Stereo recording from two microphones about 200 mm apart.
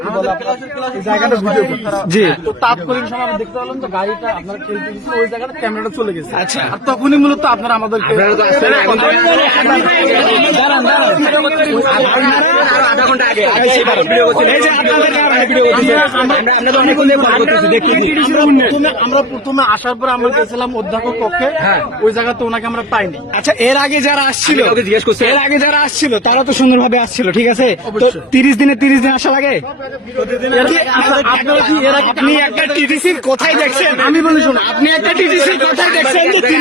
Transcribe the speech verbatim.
জি, তো তাৎক্ষণিক সময় আমরা দেখতে পেলাম যে গাড়িটা আপনারা খেলতে গেছিল, ওই জায়গাটা ক্যামেরাটা চলে গেছে। আচ্ছা, আর তখনই মূলত আপনারা আমাদেরকে আধা ঘন্টা আগে আমরা প্রথমে আসার পর আমরা গেছিলাম অধ্যাপক কক্ষে, ওই জায়গাতে ওনাকে আমরা পাইনি। আচ্ছা, এর আগে যারা আসছিল জিজ্ঞেস করছে, এর আগে যারা আসছিল তারা তো সুন্দরভাবে আসছিল, ঠিক আছে? তো তিরিশ দিনে তিরিশ দিন আসা লাগে? আপনি একটা টিটিসির কোথায় দেখছেন? আমি বলি শুনুন, আপনি একটা টিটিসির কোথায় দেখছেন?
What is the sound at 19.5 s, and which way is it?
Speech, 15° left (ahead or behind).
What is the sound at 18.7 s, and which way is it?
A man's voice, 30° left (ahead or behind).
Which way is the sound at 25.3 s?
40° left (ahead or behind).